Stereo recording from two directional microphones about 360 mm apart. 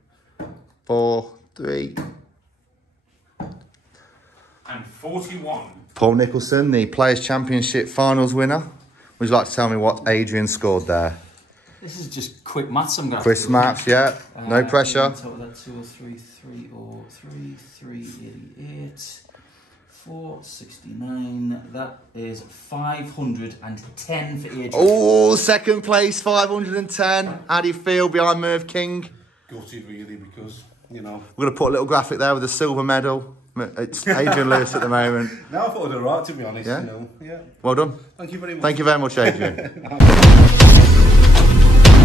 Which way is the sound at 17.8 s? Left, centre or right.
Centre.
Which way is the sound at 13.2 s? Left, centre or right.
Centre.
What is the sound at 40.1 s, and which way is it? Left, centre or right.
Music, centre.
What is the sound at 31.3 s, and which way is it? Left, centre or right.
Speech, centre.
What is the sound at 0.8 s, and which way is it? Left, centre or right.
Speech, centre.